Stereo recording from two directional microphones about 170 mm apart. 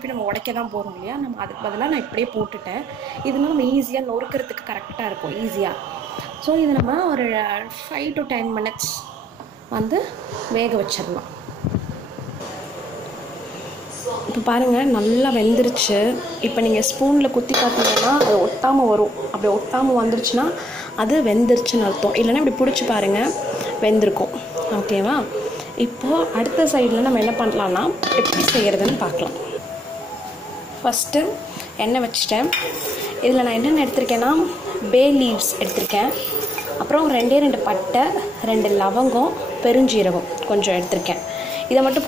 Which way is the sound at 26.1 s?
10° right (ahead or behind).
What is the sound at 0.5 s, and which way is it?
A woman's voice, 20° right (ahead or behind).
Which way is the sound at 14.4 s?
5° left (ahead or behind).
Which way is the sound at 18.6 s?
15° right (ahead or behind).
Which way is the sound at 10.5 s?
30° right (ahead or behind).